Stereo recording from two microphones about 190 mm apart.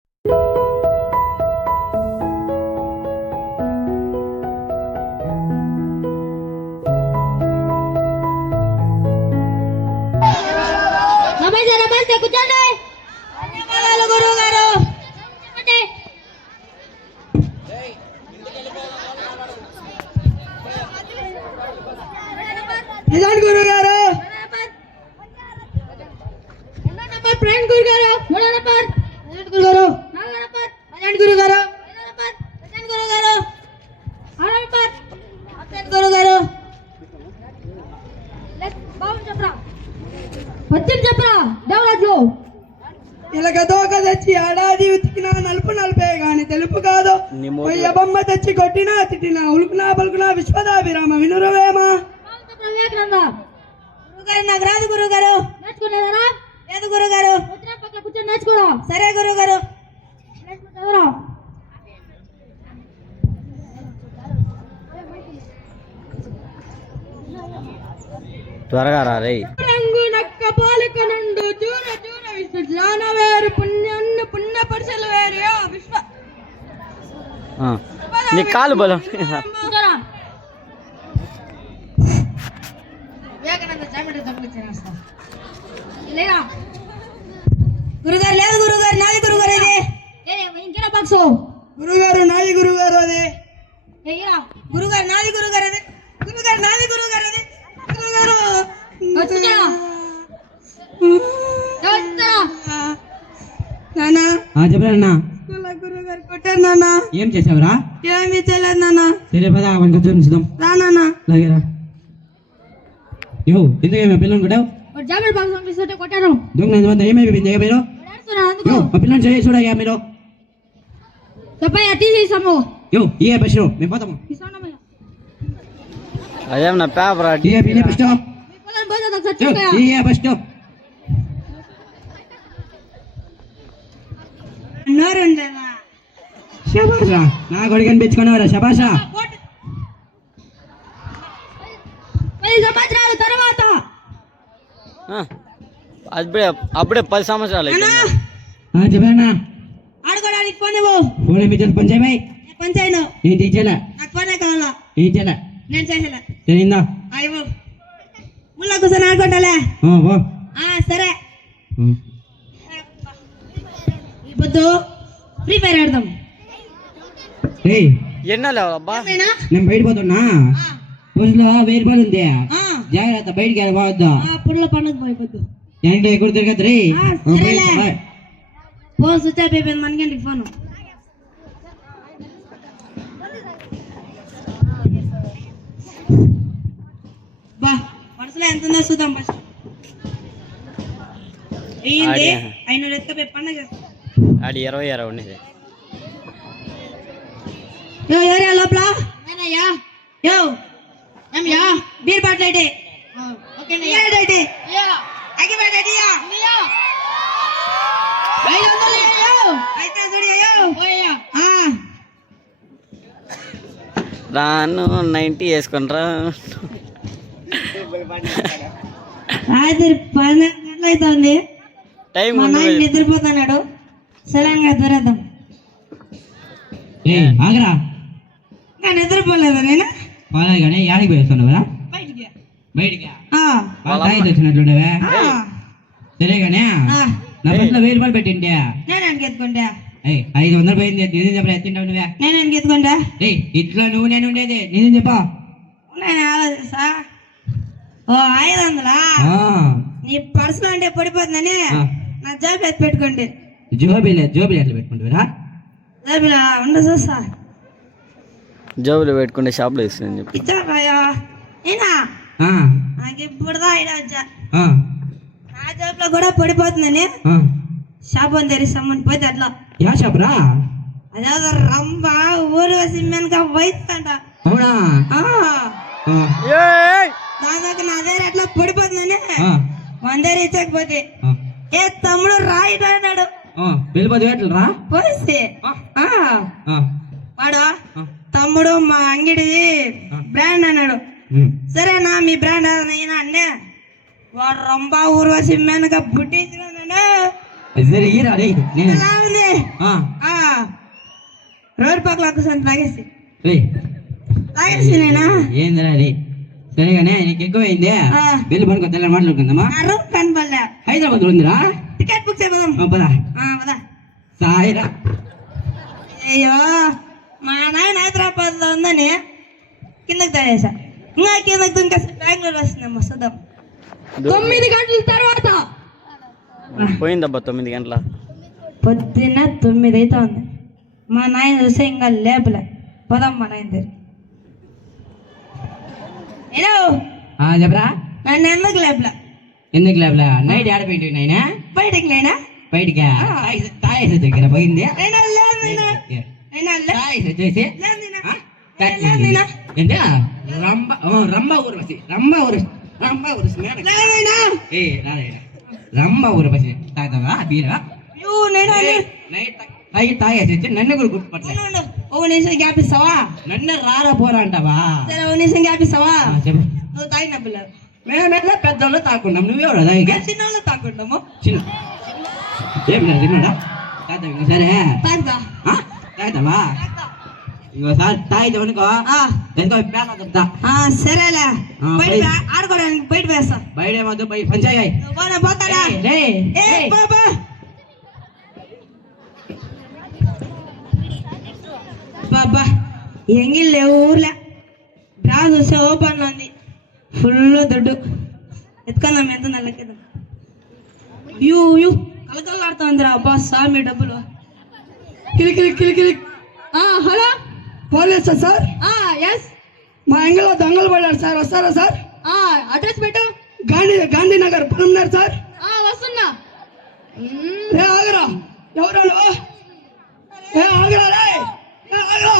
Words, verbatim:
కూర్చోండి. ధన్యవాదాలు గురువు గారు. గురువు గారు ఫ్రెండ్ గురు గారు మూడో నంబర్ గురు గారు నాలుగో నంబర్ ప్రజెంట్ గురు గారు ఐదో నంబర్ ప్రజెంట్ గురు గారు ఆరో నంబర్ అబ్సెంట్ గురు గారు. బాగుంది చెప్పరా వచ్చింది చెప్పరా దేవరాజు. ఇలాగదోక తెచ్చి ఏడాది ఉతికినా నలుపు నలిపే గాని తెలుపు కాదు. పొయ్య బొమ్మ తెచ్చి కొట్టినా తిట్టినా ఉలుకునా పలుకునా విశ్వదాభిరామ వినురవేమా. గురుగారు నాకు రాదు గురువు గారు. నేర్చుకునేదారా లేదు గురువు గారు. వచ్చిన పక్క కూర్చొని నేర్చుకోరా. సరే గురువు గారు. త్వరగా రా రే. రంగు నక్క పాలిక నుండు చూర చూర విశ్వజ్ఞాన వేరు పుణ్యన్ను పుణ్య పరిశలు వేరు విశ్వ నీ కాలు బలం. గురుగారు లేదు గురుగారు నాది గురుగారు ఇది ఇంకేనా బాక్స్. గురుగారు నాది గురుగారు అది గురుగారు నాది గురుగారు అది గురుగారు నాది గురుగారు అది గురుగారు. నానా చెప్పారన్నా గురుగారు కొట్టారు నాన్న. ఏం చేసావురా? ఏమి చేయలేదు నాన్న. సరే పద వంట చూద్దాం రా నాన్న. లాగేరా యో ఎందుకేమో పిల్లలు కొట్టావు? జాబర్ బాక్స్ పంపిస్తుంటే కొట్టాను. దొంగ మంది ఏమైపోయింది మీరు? మా పిల్లలు చేయ చూడయ్యా మీరు. చెప్పయ్యా తీసేసాము. యో ఏ బస్సు మేము పోతాము. అదేం నా పేపర్ ఏ పిల్లలు బస్సు ఏ బస్సు నోరుండేనా శబాషా నా కొడుకుని పెంచుకున్నావురా శబాషా. పది సంవత్సరాల తర్వాత అప్పుడే అప్పుడే పది సంవత్సరాలు చెప్పానా ఆడుకోవడానికి ఫోన్ ఇవ్వు. ఫోన్ ఇచ్చాను పని చేయమై పని చేయను. నేను తీసేలా నాకు ఫోనే కావాలా. తీసేలా నేను చేసేలా తెలియదా? అయ్యో ముళ్ళ కూర్చొని ఆడుకుంటాలే. సరే ఇప్పుడు ఫ్రీ ఫైర్ ఆడదాం. నేను బయట పోతున్నా రోజులో వెయ్యి రూపాయలు ఉంది జాగ్రత్త బయటికి వెళ్ళవద్దు. పుల్ల పండుగ పోయిపోద్దు ఏంటి ఎక్కడ తిరగదు రే. ఫోన్ స్విచ్ ఆఫ్ అయిపోయింది మనకి ఫోన్. బా మనసులో ఎంత ఉందో చూద్దాం ఫస్ట్. ఏంటి ఐనూరు ఎత్తుకపోయి పండుగ చేస్తాం. అది ఇరవై ఇరవై ఉండేది ఏరియా లోపల నేనయ్యా. యో ఏమయ్యా బీర్ బాటిల్ అయితే ఓకేనయ్యా అయితే అగి బాటిల్ అయ్యా ఐదు వందలు అయ్యో అయితే చూడు అయ్యో ఓయ్యా ఆ రాను నైన్టీ వేసుకుంటారా అవుతుంది టైం నిద్రపోతున్నాడు సడన్గా దొరేద్దాం ఆగరా నిద్రపోలేదా నేను కానీ యాడికి పోయేస్తున్నావురా బయటికి వచ్చినట్లుండవే సరే కానీ నా బస్సులో వెయ్యి రూపాయలు పెట్టింటే నేను ఎత్తుకుంటా ఐదు వందలు పోయింది నిజం చెప్పరా ఎత్తింటావు నువ్వే నేను ఎత్తుకుంటా ఇట్లా నువ్వు నేను ఉండేది నిజం చెప్పా నేను ఆలోచిస్తా ఓ ఐదు వందలా నీ పర్సులో అంటే పడిపోతుందని నా జాబ్ ఎత్తి పెట్టుకోండి జోబీలే జోబీలు ఎట్లా పెట్టుకుంటారా జోబీలా ఉండ చూస్తా జోబులు పెట్టుకుంటే షాప్లో ఇస్తాను చెప్పి ఇచ్చారయ్యా ఏనా నాకు ఇప్పుడుదా ఐడియా వచ్చా నా జాబ్లో కూడా పడిపోతుందని షాప్ అని తెరిస్తామని పోతే అట్లా యా షాప్ రా అదేదో రంబ ఊరు సిమ్మెన్గా వయస్సంట అవునా నా దగ్గర నా దగ్గర అట్లా పడిపోతుందని మన దగ్గర ఇచ్చకపోతే ఏ తమ్ముడు రాయిట అన్నాడు వెళ్ళిపోతే ఎట్లా రా పోసి వాడు తమ్ముడు మా అంగిడి బ్రాండ్ అన్నాడు సరేనా మీ బ్రాండ్ అయినా అన్నే వాడు రొంబ ఊర్వశి మేనక పుట్టించినాడు రోడ్ పక్కల ఒక్కసారి తాగేసి తాగేసి నేనా ఏందిరా సరేగానే నీకు ఎక్కువైంది బిల్లు పనుకో తెల్లని మాట్లాడుకుందామా కనపడలే హైదరాబాద్ ఉందిరా టికెట్ బుక్ చేయబోదాం పదా పదా సాయిరా అయ్యో మా నాయన హైదరాబాద్ లో ఉందని కిందకి తాగేసా ఇంకా కిందకి దుంకా బెంగళూరు వస్తుందమ్మా చూద్దాం తొమ్మిది గంటల తర్వాత పోయిందబ్బా తొమ్మిది గంటల పొద్దున్న తొమ్మిది అయితే ఉంది మా నాయన చూస్తే ఇంకా లేపలే పోదాం మా నాయన దగ్గర చెప్పరా నన్ను ఎందుకు లేపలే ఎందుకు లేపలే నైట్ ఆడ బయటికి నైనా బయటికి నైనా బయటికి తాగేసి దగ్గర పోయింది రంబ రంబ ఊర్వశి రంబ ఊర్వశి రంబ ఊర్వశి ఏ రంబ ఊర్వశి తాగుతావా బీరా తాగి తాగేసి నన్ను కూడా గుర్తుపట్టలేదు ఓ నిమిషం గ్యాప్ ఇస్తావా నన్ను రారా పోరా అంటావా సరే ఓ నిమిషం గ్యాప్ ఇస్తావా చెప్పు నువ్వు తాగిన పిల్లలు మేమేదా పెద్దోళ్ళు తాకుంటాం నువ్వెవడా తాగి చిన్నోళ్ళు తాకుంటాము చిన్న ఏం లేదు తిన్నాడా తాగుతావు సరే తాగుతా తాగుతావా ఇంకోసారి తాగితే అనుకో ఎంతో పేద దొరుకుతా సరేలే ఆడుకోవడానికి బయట వేస్తా బయట ఏమొద్దు బయట పంచాయి పోతాడా బాబా ఎంగిల్ ఊర్లే బ్రాస్ వస్తే ఓపెన్ ఉంది ఫుల్ దొడ్డు ఎత్తుకుందాం ఎంత నల్లకేదా యూ యూ కలకల్లాడుతా ఉందిరా అబ్బా సామి డబ్బులు కిలికిలి కిలికిలి హలో పోలీసా సార్ ఎస్ మా ఎంగలో దొంగలు పడ్డారు సార్ వస్తారా సార్ అడ్రస్ పెట్టు గాంధీ గాంధీనగర్ పరమనగర్ సార్ వస్తున్నా ఏ ఆగరా ఎవరు ఏ ఆగరా రే ఆగరా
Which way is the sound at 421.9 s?
45° right (ahead or behind).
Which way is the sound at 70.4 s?
55° right (ahead or behind).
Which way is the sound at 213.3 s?
55° right (ahead or behind).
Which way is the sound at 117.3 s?
50° right (ahead or behind).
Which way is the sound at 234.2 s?
50° right (ahead or behind).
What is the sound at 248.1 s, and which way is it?
Speech, 50° right (ahead or behind).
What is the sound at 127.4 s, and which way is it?
A man's voice, 55° right (ahead or behind).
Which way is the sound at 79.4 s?
60° right (ahead or behind).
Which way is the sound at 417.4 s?
50° right (ahead or behind).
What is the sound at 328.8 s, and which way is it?
A woman's voice, 55° right (ahead or behind).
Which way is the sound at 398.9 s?
50° right (ahead or behind).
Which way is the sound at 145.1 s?
5° left (ahead or behind).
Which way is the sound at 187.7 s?
45° right (ahead or behind).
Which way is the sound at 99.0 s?
60° right (ahead or behind).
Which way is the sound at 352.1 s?
45° right (ahead or behind).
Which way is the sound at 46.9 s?
55° right (ahead or behind).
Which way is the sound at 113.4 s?
55° right (ahead or behind).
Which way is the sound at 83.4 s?
55° right (ahead or behind).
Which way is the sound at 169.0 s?
45° right (ahead or behind).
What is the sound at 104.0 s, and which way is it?
A man's voice, 55° right (ahead or behind).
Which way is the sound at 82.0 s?
60° right (ahead or behind).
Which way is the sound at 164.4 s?
40° right (ahead or behind).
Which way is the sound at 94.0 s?
55° right (ahead or behind).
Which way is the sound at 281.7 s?
60° right (ahead or behind).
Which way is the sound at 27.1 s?
60° right (ahead or behind).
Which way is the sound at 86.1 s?
55° right (ahead or behind).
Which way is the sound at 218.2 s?
5° right (ahead or behind).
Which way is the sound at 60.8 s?
50° right (ahead or behind).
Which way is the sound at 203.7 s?
45° right (ahead or behind).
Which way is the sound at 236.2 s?
50° right (ahead or behind).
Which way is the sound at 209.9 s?
50° right (ahead or behind).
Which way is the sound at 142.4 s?
45° right (ahead or behind).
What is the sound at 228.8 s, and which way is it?
A woman's voice, 50° right (ahead or behind).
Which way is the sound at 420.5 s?
50° right (ahead or behind).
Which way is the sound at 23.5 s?
55° right (ahead or behind).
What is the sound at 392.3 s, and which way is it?
Music, 50° right (ahead or behind).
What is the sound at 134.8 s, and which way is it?
A man's voice, 50° right (ahead or behind).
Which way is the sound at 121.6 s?
50° right (ahead or behind).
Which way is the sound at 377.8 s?
55° right (ahead or behind).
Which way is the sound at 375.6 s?
55° right (ahead or behind).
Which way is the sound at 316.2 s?
65° right (ahead or behind).